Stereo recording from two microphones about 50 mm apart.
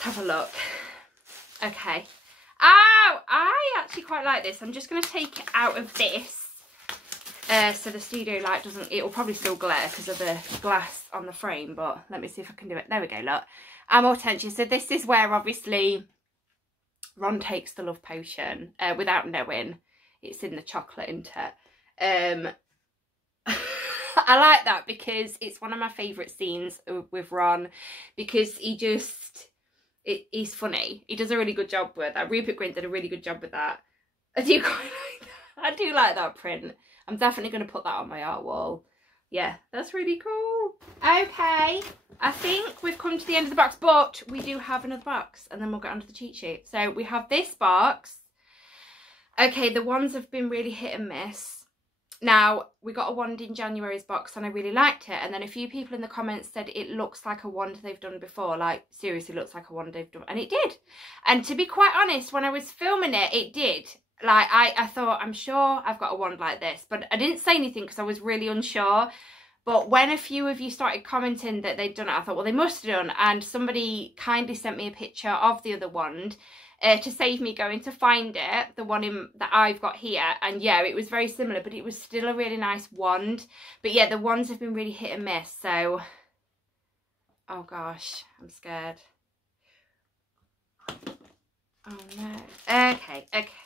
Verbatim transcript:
have a look. Okay. Oh, I actually quite like this. I'm just going to take it out of this. Uh, so the studio light doesn't, it will probably still glare because of the glass on the frame, but let me see if I can do it. There we go, look. And more tension. So this is where obviously Ron takes the love potion uh, without knowing it's in the chocolate, isn't it? Um, I like that because it's one of my favourite scenes with Ron, because he just, it, he's funny. He does a really good job with that. Rupert Grint did a really good job with that. I do quite like that. I do like that print. I'm definitely going to put that on my art wall. Yeah, that's really cool. Okay, I think we've come to the end of the box, but we do have another box and then we'll get onto the cheat sheet. So we have this box. Okay, the ones have been really hit and miss. Now, we got a wand in January's box and I really liked it. And then a few people in the comments said it looks like a wand they've done before. Like, seriously looks like a wand they've done. And it did. And to be quite honest, when I was filming it, it did. Like, I, I thought, I'm sure I've got a wand like this. But I didn't say anything because I was really unsure. But when a few of you started commenting that they'd done it, I thought, well, they must have done. And somebody kindly sent me a picture of the other wand uh, to save me going to find it, the one in, that I've got here. And yeah, it was very similar, but it was still a really nice wand. But yeah, the wands have been really hit and miss. So, oh gosh, I'm scared. Oh no. Okay, okay.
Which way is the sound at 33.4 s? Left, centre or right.
Centre.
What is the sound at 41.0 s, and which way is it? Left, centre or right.
A child's voice, right.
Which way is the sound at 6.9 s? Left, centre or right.
Right.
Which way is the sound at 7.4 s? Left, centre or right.
Centre.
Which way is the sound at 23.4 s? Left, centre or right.
Right.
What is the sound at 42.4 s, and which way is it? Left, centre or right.
A woman's voice, centre.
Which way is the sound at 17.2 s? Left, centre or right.
Right.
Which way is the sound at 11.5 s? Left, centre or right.
Centre.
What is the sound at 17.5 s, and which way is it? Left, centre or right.
Speech, right.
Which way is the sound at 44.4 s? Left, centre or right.
Centre.